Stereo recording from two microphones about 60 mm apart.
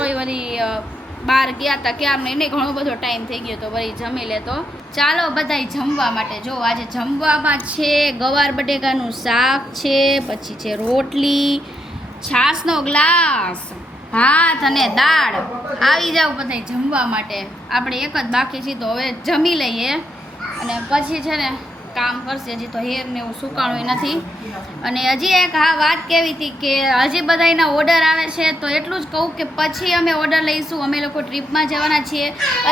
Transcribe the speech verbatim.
વળી બહાર ગયા હતા ક્યારનો એને ઘણો બધો ટાઈમ થઈ ગયો તો વળી જમી લે તો ચાલો બધાય જમવા માટે. જો આજે જમવામાં છે ગવાર બટેકાનું શાક છે, પછી છે રોટલી, છાશનો ગ્લાસ, ભાત અને દાળ. આવી જાવ બધાય જમવા માટે. આપણે એક જ બાકી છે તો હવે જમી લઈએ અને પછી છે ને કામ કરશે. હજી તો હેર ને એવું સુકાણું નથી. અને હજી એક હા વાત કેવી હતી કે હજી બધાના ઓર્ડર આવે છે તો એટલું જ કહું કે પછી અમે ઓર્ડર લઈશું. અમે લોકો ટ્રીપમાં જવાના છીએ.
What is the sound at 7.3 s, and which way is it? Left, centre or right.
A woman's voice, centre.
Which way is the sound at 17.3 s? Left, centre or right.
Centre.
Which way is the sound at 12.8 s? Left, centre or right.
Centre.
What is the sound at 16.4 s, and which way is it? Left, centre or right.
A woman's voice, centre.